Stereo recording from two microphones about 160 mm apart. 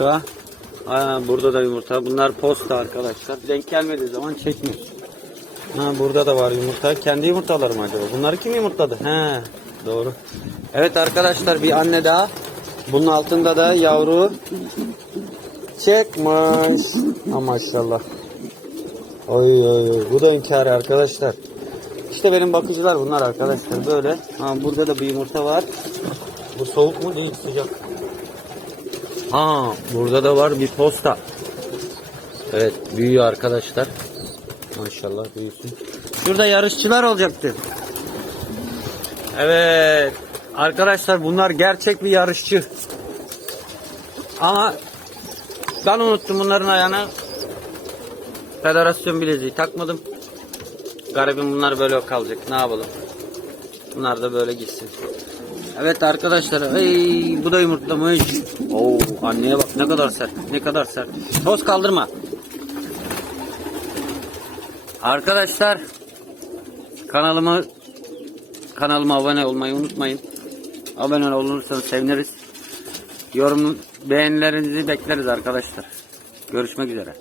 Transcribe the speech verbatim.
Aa, burada da yumurta. Bunlar posta arkadaşlar. Denk gelmediği zaman çekmiyor. Ha, burada da var yumurta. Kendi yumurtaları mı acaba? Bunları kim yumurtladı? He, doğru. Evet arkadaşlar, bir anne daha. Bunun altında da yavru çekmiş. Ha, maşallah. Oy oy, bu da inkar arkadaşlar. İşte benim bakıcılar bunlar arkadaşlar, böyle. Ha, burada da bir yumurta var. Bu soğuk mu değil, sıcak. Ha, burada da var bir posta. Evet, büyüyor arkadaşlar. Maşallah büyüsün. Şurada yarışçılar olacaktı. Evet arkadaşlar, bunlar gerçek bir yarışçı. Ama ben unuttum bunların ayağına federasyon bileziği takmadım. Garibim, bunlar böyle kalacak. Ne yapalım? Bunlar da böyle gitsin. Evet arkadaşlar, ey, bu da yumurtlamış. Oo, anneye bak ne kadar sert, ne kadar sert. Toz kaldırma. Arkadaşlar, kanalımı kanalıma abone olmayı unutmayın. Abone olursanız seviniriz. Yorum, beğenilerinizi bekleriz arkadaşlar. Görüşmek üzere.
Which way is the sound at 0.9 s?
5° right (ahead or behind).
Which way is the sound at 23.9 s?
5° right (ahead or behind).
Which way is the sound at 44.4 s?
20° right (ahead or behind).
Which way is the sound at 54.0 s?
Centre (ahead or behind).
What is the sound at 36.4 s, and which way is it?
Speech, 35° right (ahead or behind).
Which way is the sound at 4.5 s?
20° right (ahead or behind).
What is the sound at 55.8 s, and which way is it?
Speech, 20° right (ahead or behind).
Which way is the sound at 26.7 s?
35° right (ahead or behind).